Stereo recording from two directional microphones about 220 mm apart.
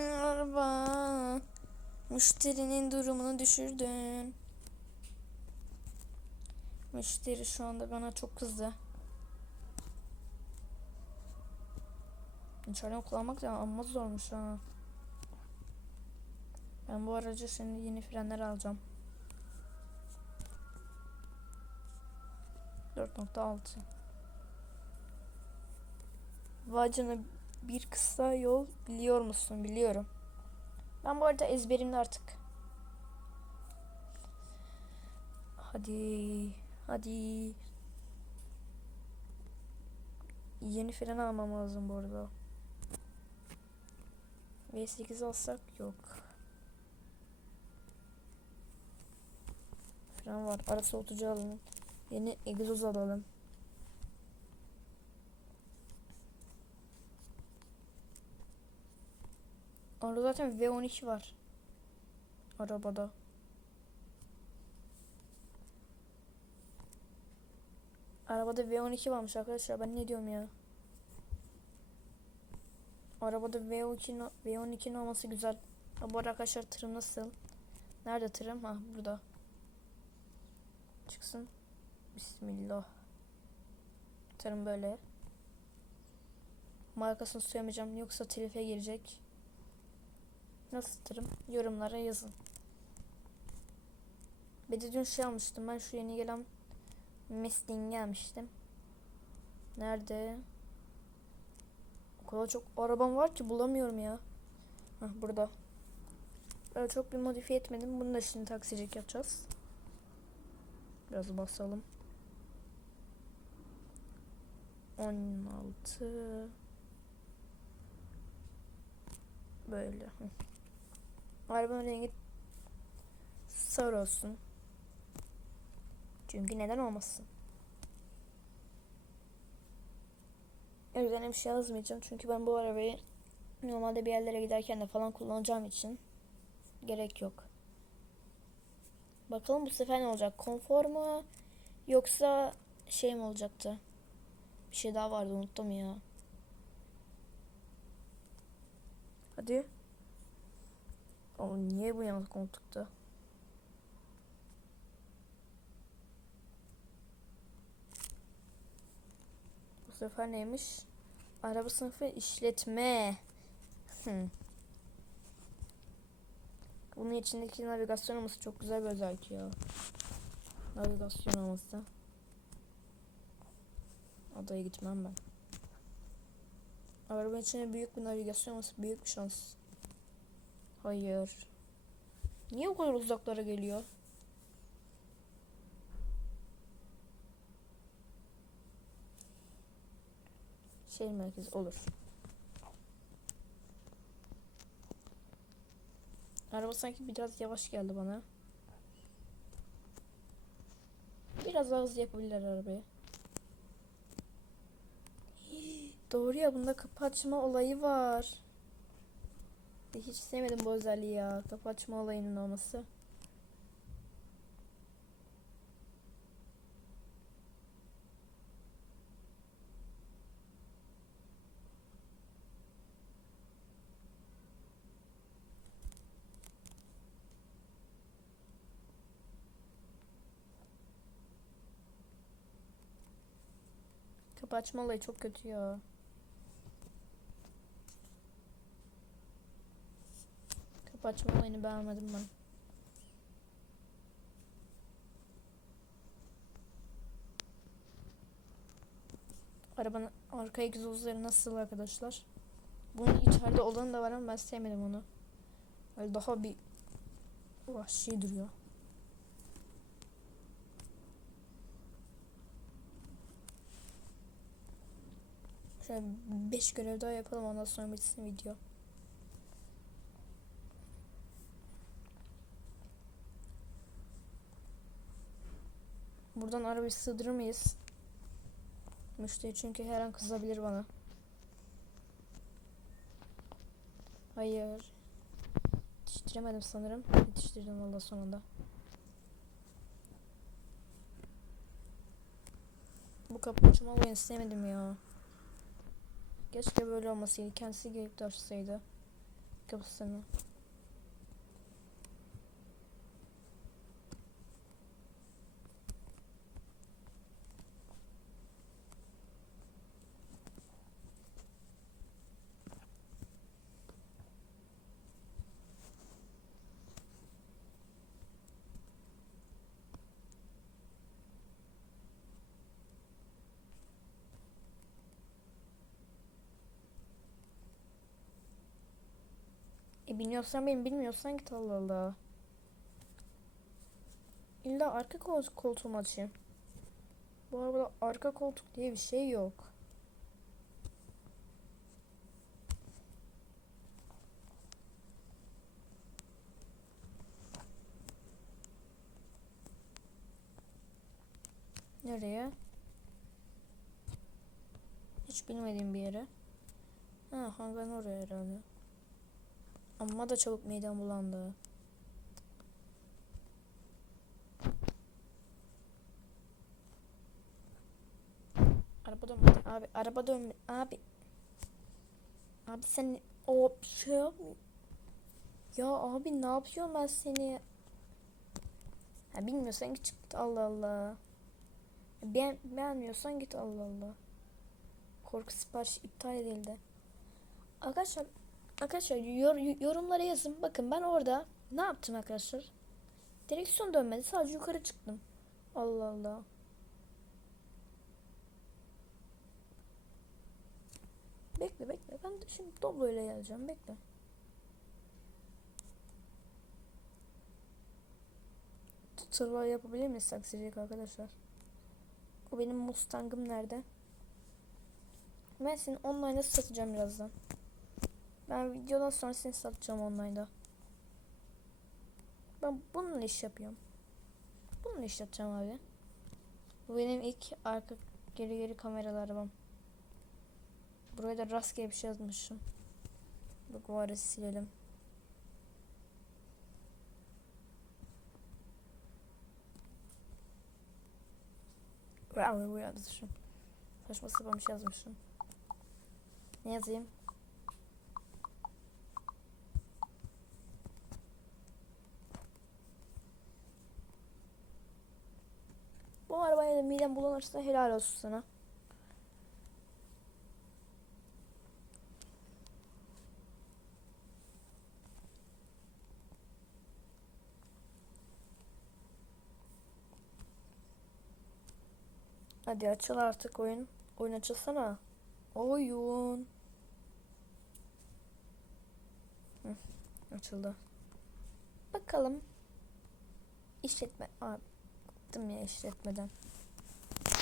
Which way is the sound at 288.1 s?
20° right (ahead or behind).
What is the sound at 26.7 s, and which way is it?
Speech, centre (ahead or behind).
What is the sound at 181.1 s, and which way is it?
A woman's voice, 10° right (ahead or behind).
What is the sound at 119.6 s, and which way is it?
Speech, centre (ahead or behind).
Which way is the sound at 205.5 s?
10° right (ahead or behind).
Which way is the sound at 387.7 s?
15° right (ahead or behind).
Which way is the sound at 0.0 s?
Centre (ahead or behind).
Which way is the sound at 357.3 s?
5° right (ahead or behind).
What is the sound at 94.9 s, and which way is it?
A woman's voice, 5° right (ahead or behind).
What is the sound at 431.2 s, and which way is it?
A woman's voice, 5° right (ahead or behind).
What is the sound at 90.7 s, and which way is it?
Speech, 10° right (ahead or behind).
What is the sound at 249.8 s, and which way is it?
A woman's voice, 5° right (ahead or behind).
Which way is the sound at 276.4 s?
5° right (ahead or behind).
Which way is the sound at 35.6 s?
Centre (ahead or behind).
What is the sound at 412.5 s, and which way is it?
Speech, 5° right (ahead or behind).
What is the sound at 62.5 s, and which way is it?
Speech, 5° right (ahead or behind).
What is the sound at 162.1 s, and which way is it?
A woman's voice, 20° left (ahead or behind).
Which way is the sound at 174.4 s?
5° right (ahead or behind).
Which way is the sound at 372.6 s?
5° right (ahead or behind).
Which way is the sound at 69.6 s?
10° right (ahead or behind).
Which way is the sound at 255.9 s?
5° right (ahead or behind).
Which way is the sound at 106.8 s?
10° right (ahead or behind).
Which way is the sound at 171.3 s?
10° right (ahead or behind).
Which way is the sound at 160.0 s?
15° right (ahead or behind).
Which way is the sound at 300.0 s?
5° right (ahead or behind).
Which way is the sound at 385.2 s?
15° right (ahead or behind).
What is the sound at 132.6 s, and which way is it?
Speech, 20° right (ahead or behind).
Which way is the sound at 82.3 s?
10° right (ahead or behind).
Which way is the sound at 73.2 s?
10° right (ahead or behind).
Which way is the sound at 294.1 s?
Centre (ahead or behind).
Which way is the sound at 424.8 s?
5° right (ahead or behind).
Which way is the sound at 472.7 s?
10° right (ahead or behind).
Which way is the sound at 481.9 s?
10° right (ahead or behind).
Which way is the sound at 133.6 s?
10° right (ahead or behind).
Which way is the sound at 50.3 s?
10° right (ahead or behind).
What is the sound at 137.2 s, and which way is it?
Speech, 5° left (ahead or behind).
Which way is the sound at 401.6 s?
5° right (ahead or behind).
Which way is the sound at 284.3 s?
5° right (ahead or behind).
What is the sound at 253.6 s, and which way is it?
A woman's voice, 5° right (ahead or behind).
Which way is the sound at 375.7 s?
10° right (ahead or behind).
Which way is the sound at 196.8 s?
5° right (ahead or behind).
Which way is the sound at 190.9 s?
10° right (ahead or behind).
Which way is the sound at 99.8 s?
5° right (ahead or behind).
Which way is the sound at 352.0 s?
5° right (ahead or behind).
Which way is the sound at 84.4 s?
15° right (ahead or behind).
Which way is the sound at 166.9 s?
10° right (ahead or behind).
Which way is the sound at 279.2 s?
Centre (ahead or behind).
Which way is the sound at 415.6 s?
15° right (ahead or behind).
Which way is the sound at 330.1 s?
10° right (ahead or behind).